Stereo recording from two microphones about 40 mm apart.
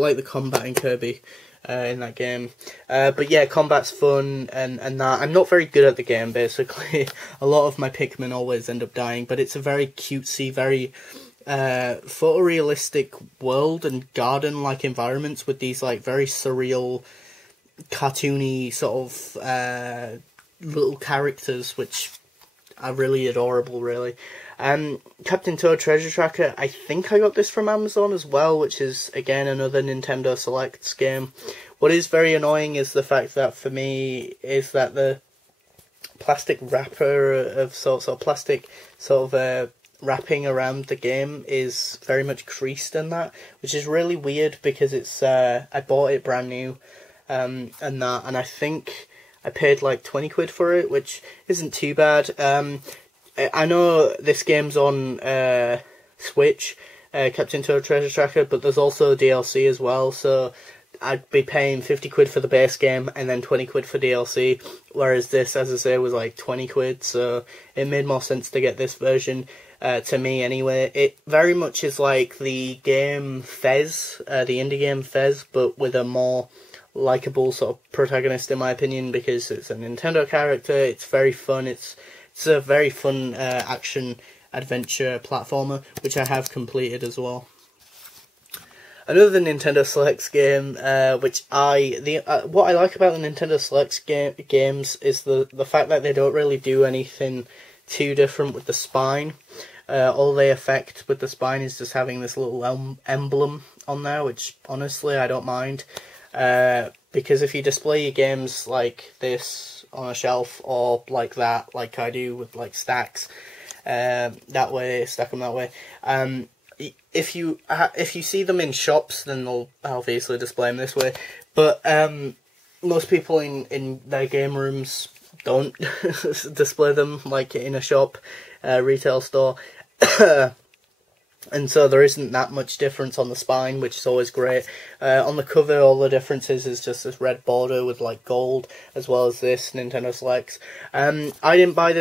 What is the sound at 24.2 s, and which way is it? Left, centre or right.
Speech, right.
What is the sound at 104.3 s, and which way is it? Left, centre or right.
Speech, right.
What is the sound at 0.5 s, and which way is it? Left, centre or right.
Speech, centre.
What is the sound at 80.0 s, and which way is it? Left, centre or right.
Speech, right.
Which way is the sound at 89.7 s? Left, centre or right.
Centre.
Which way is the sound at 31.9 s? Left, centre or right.
Right.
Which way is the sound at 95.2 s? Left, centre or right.
Centre.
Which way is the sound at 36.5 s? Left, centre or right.
Centre.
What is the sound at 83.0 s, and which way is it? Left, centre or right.
Speech, centre.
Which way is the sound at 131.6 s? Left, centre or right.
Right.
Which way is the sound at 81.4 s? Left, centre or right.
Right.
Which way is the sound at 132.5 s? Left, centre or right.
Right.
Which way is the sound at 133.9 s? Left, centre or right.
Centre.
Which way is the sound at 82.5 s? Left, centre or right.
Centre.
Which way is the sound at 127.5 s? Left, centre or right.
Right.